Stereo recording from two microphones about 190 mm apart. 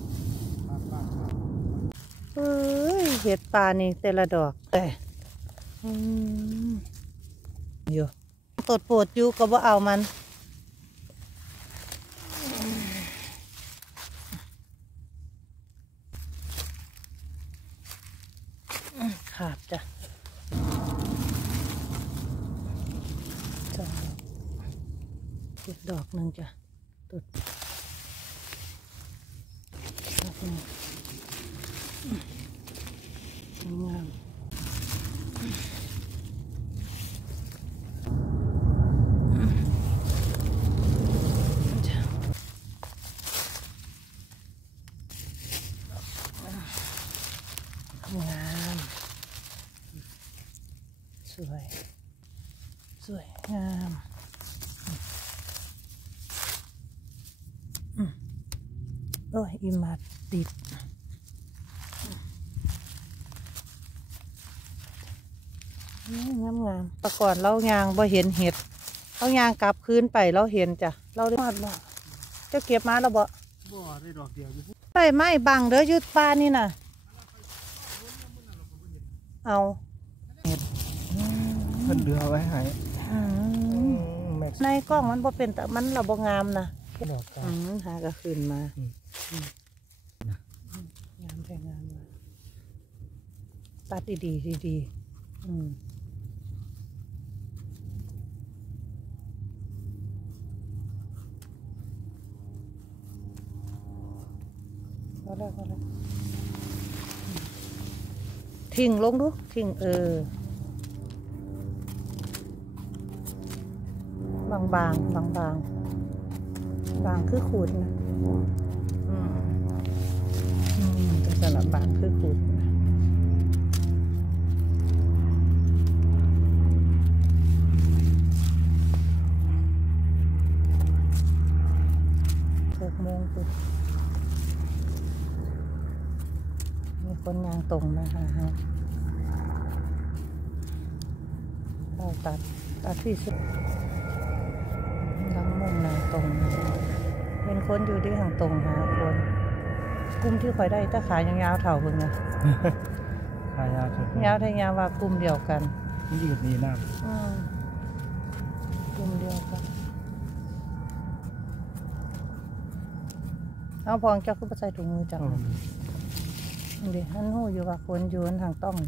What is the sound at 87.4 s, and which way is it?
Speech, centre (ahead or behind).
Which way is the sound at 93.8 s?
Centre (ahead or behind).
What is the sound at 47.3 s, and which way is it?
Crumpling, 5° left (ahead or behind).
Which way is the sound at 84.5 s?
Centre (ahead or behind).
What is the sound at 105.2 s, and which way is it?
Speech, centre (ahead or behind).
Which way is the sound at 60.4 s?
Centre (ahead or behind).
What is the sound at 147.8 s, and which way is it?
Speech, 5° left (ahead or behind).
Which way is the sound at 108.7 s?
5° left (ahead or behind).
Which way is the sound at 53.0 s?
Centre (ahead or behind).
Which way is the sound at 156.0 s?
25° left (ahead or behind).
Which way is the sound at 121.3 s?
Centre (ahead or behind).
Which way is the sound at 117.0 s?
10° left (ahead or behind).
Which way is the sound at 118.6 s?
Centre (ahead or behind).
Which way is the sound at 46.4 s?
5° left (ahead or behind).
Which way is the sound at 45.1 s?
50° left (ahead or behind).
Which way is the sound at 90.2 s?
10° right (ahead or behind).